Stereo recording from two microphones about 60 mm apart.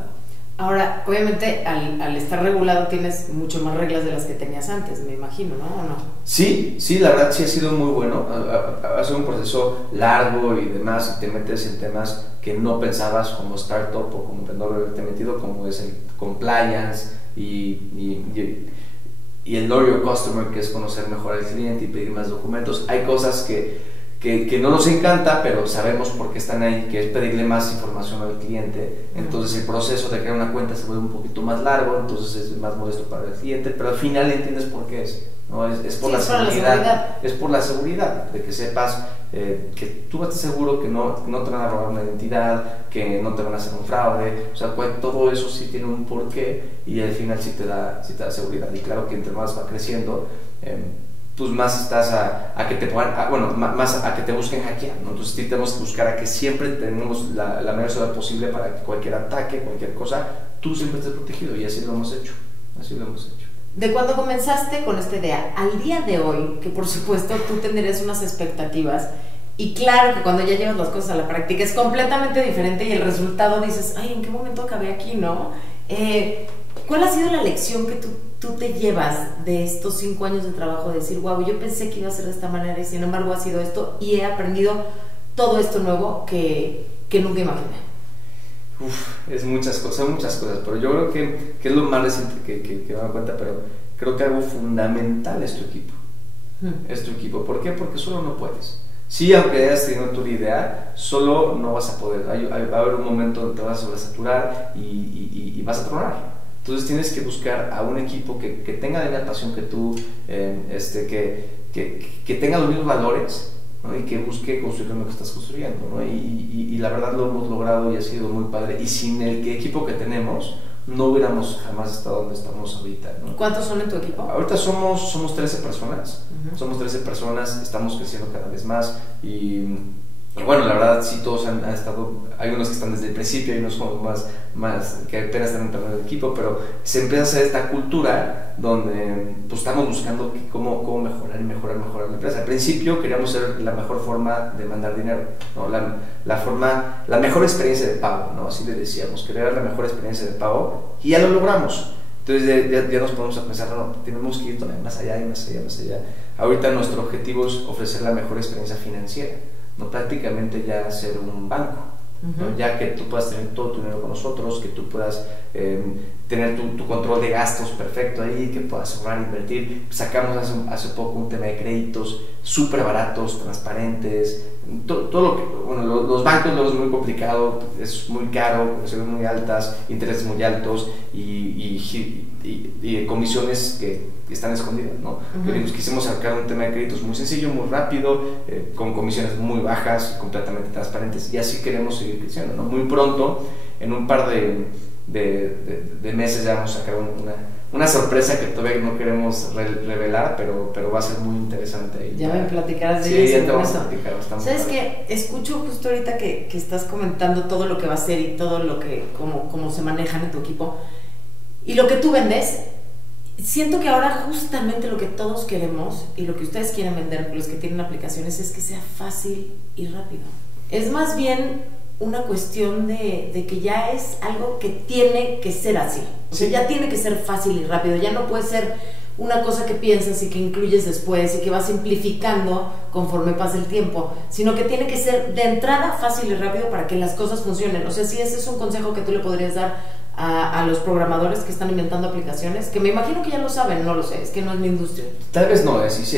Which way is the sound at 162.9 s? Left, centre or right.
Centre.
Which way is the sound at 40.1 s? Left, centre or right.
Centre.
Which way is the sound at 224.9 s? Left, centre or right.
Centre.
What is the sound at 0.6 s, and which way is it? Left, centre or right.
Speech, centre.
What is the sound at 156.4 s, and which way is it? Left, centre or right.
Speech, centre.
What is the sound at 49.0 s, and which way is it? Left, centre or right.
A man's voice, centre.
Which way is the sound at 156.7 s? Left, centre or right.
Centre.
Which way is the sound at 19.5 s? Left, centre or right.
Centre.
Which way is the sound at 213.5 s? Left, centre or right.
Centre.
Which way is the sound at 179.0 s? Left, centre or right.
Centre.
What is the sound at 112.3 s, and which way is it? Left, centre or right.
A man's voice, centre.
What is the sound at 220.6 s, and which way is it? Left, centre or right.
A woman's voice, centre.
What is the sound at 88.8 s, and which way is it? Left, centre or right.
Speech, centre.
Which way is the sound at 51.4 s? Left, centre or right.
Centre.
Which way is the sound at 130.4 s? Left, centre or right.
Centre.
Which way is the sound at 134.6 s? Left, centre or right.
Centre.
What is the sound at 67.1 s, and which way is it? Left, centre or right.
A woman's voice, centre.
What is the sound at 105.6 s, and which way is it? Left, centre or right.
Speech, centre.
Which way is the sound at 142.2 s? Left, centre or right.
Centre.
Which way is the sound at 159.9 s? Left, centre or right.
Centre.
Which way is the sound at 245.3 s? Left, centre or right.
Centre.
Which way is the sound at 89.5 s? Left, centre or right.
Centre.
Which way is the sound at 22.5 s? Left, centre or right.
Centre.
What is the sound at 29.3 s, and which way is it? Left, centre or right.
A man's voice, centre.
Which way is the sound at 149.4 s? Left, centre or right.
Centre.